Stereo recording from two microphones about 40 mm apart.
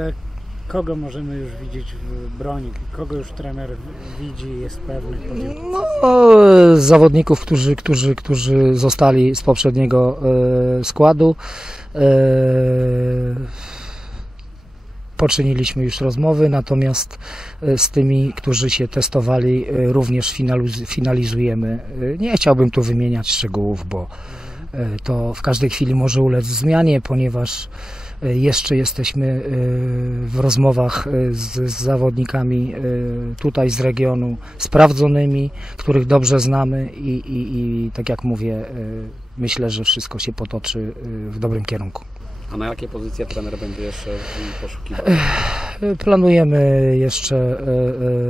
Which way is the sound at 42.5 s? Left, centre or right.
Centre.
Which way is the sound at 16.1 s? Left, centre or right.
Centre.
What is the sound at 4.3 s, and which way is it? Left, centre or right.
Speech, centre.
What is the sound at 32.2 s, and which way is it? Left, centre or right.
A man's voice, centre.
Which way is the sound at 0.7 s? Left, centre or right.
Centre.